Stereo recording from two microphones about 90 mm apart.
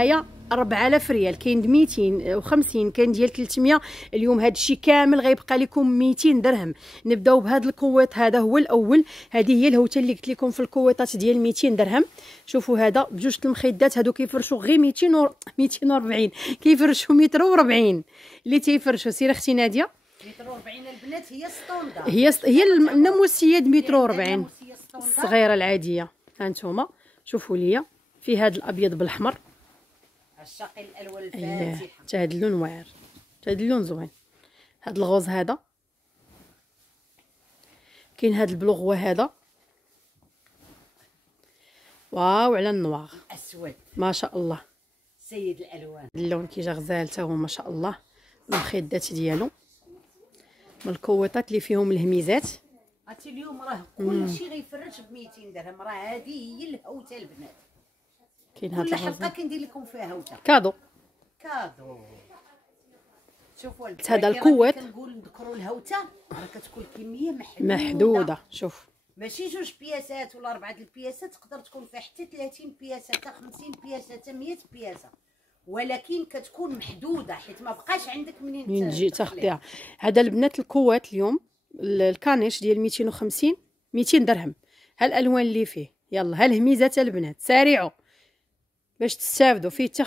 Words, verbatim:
هيا أربعة آلاف ريال، كاين ميتين وخمسين، كاين ديال ثلاثمية. اليوم هذا الشيء كامل غيبقى لكم ميتين درهم. نبداو بهذا الكويط، هذا هو الاول. هذه هي الهوته اللي قلت لكم في الكويطات ديال ميتين درهم. شوفوا هذا بجوج المخدات، هادو كيفرشوا غير ميتين و ميتين وأربعين، كيفرشوا متر وأربعين. اللي تيفرشوا سير اختي ناديه متر وأربعين البنات هي ستوندار، هي هي الناموسيه د متر وأربعين الصغيره العاديه. ها نتوما شوفوا ليا في هذا الابيض بالاحمر، عشاق الالوان الفاتحه، حتى هذا اللون واعر، حتى هذا اللون زوين. هذا الغوز هذا، كاين هذا البلوغوا هذا، واو على النواغ اسود ما شاء الله، سيد الالوان. اللون كيجا غزال حتى هو ما شاء الله. المخدات ديالو من الكويطات اللي فيهم الهميزات. عرفتي اليوم راه كلشي غيفرش ب ميتين درهم، راه هذه هي الهوته البنات. كاين هاد كل حلقه كندير لكم فيها هوته كادو كادو. شوفوا هذا الكويط كنقول نذكروا الهوته راه كتكون كميه محدوده محدوده. شوف ماشي جوج بياسات ولا اربعه البياسات، تقدر تكون فيها حتى ثلاثين بياسه، حتى خمسين بياسه، حتى مية بياسه، ولكن كتكون محدوده حيت ما بقاش عندك منين منين تجي تاخديها. هذا البنات الكويط اليوم الكانيش ديال ميتين وخمسين، ميتين درهم. ها الالوان اللي فيه، يلا ها الهميزات البنات سارعوا باش تستافدوا فيه.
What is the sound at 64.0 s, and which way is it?
A woman's voice, centre (ahead or behind).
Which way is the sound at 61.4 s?
Centre (ahead or behind).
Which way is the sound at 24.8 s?
5° left (ahead or behind).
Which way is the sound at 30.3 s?
10° right (ahead or behind).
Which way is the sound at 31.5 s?
5° left (ahead or behind).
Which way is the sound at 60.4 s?
10° left (ahead or behind).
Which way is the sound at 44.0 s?
5° right (ahead or behind).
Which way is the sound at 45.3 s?
10° right (ahead or behind).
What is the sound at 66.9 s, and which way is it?
Speech, 20° left (ahead or behind).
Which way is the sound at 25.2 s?
10° left (ahead or behind).